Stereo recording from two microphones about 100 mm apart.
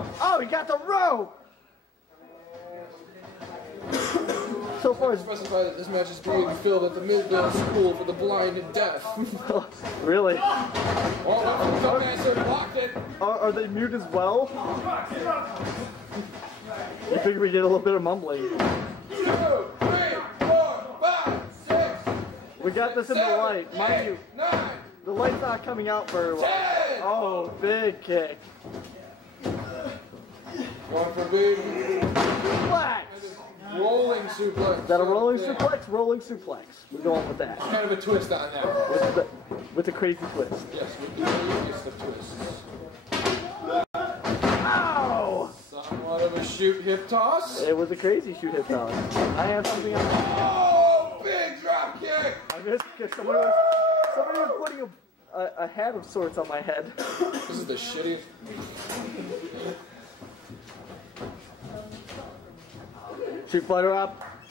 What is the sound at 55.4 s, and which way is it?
Speech, 40° left (ahead or behind).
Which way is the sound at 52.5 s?
30° right (ahead or behind).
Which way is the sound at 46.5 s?
45° right (ahead or behind).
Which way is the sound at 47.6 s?
40° left (ahead or behind).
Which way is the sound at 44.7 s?
30° left (ahead or behind).